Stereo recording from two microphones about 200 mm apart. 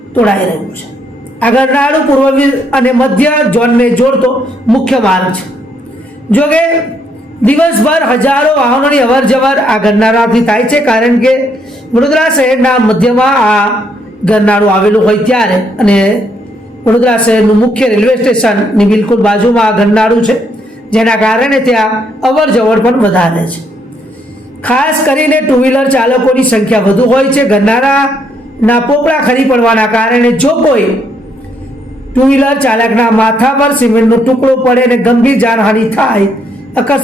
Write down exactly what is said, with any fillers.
તોડાઈ રહ્યું છે. આ ગરનાળું પૂર્વ અને મધ્ય ઝોનને જોડતો મુખ્ય માર્ગ છે. જો કે દિવસભર હજારો વાહનોની અવર જવર આ ગરનાળાથી થાય છે, કારણ કે વડોદરા શહેરના મધ્યમાં આ ગરનાળું આવેલું હોય ત્યારે, અને વડોદરા શહેરનું મુખ્ય રેલવે સ્ટેશનની બિલકુલ બાજુમાં આ ગરનાળું છે, જેના કારણે ત્યાં અવર જવર પણ વધારે છે. ખાસ કરીને ટુ વ્હીલર ચાલકોની સંખ્યા વધુ હોય છે. ગરનાળાના પોપડા ખરી પડવાના કારણે જો કોઈ ટુ વ્હીલર ચાલકના માથા પર સિમેન્ટનો ટુકડો પડે અને ગંભીર જાનહાનિ થાય, અકસ્માત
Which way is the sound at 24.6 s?
5° left (ahead or behind).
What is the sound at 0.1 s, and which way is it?
A woman's voice, 5° left (ahead or behind).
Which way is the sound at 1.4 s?
5° left (ahead or behind).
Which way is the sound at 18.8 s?
5° left (ahead or behind).